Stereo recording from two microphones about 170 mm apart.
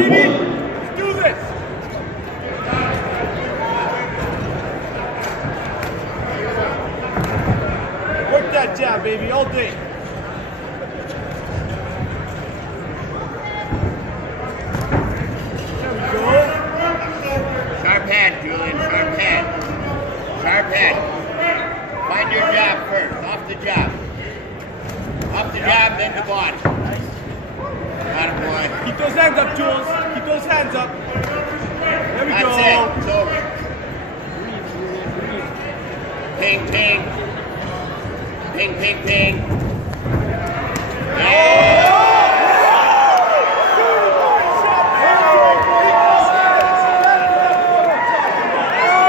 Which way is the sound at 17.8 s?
60° right (ahead or behind).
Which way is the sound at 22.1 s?
55° right (ahead or behind).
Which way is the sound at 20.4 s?
60° right (ahead or behind).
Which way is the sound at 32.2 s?
55° right (ahead or behind).